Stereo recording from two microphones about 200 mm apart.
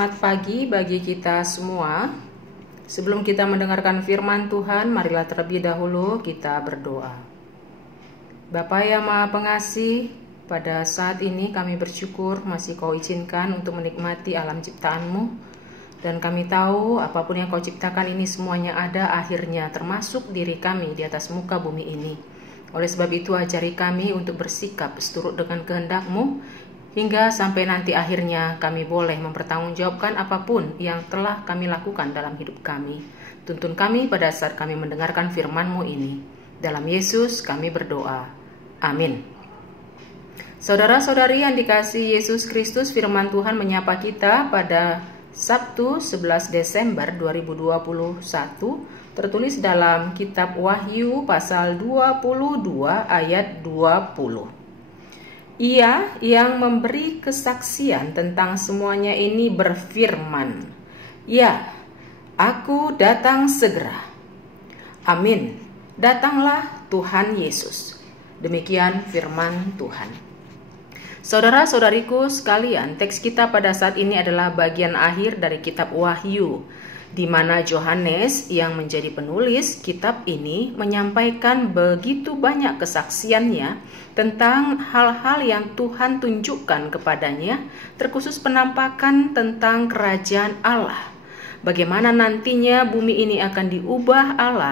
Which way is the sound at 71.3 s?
10° left (ahead or behind).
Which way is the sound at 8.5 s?
15° left (ahead or behind).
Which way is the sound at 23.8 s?
15° left (ahead or behind).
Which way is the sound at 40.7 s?
15° left (ahead or behind).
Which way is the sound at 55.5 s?
15° left (ahead or behind).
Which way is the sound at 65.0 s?
15° left (ahead or behind).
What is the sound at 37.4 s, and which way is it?
A woman's voice, 15° left (ahead or behind).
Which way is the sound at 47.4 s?
15° left (ahead or behind).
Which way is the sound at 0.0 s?
25° left (ahead or behind).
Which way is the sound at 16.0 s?
15° left (ahead or behind).